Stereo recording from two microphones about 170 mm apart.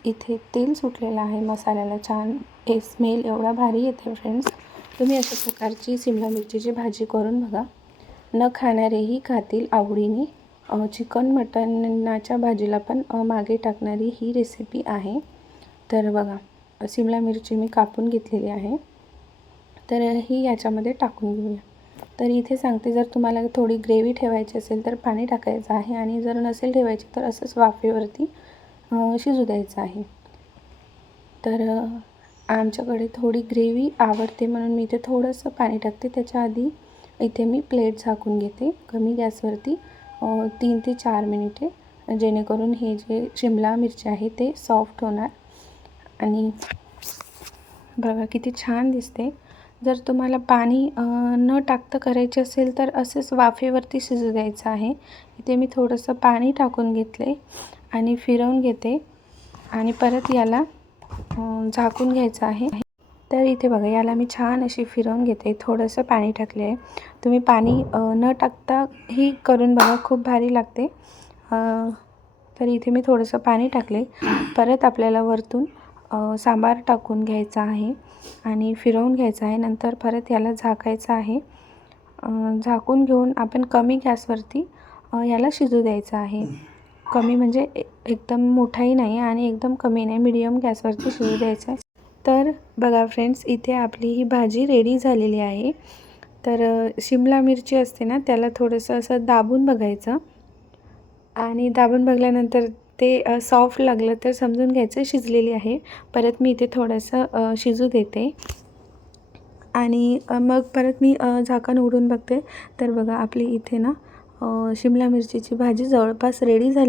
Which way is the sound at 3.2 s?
35° right (ahead or behind).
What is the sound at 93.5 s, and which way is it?
A woman's voice, 15° left (ahead or behind).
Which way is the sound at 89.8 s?
5° right (ahead or behind).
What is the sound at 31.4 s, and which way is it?
A woman's voice, 5° right (ahead or behind).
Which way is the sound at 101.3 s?
10° left (ahead or behind).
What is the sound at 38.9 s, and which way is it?
A woman's voice, centre (ahead or behind).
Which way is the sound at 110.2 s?
10° right (ahead or behind).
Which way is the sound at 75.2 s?
10° right (ahead or behind).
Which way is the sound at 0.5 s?
20° right (ahead or behind).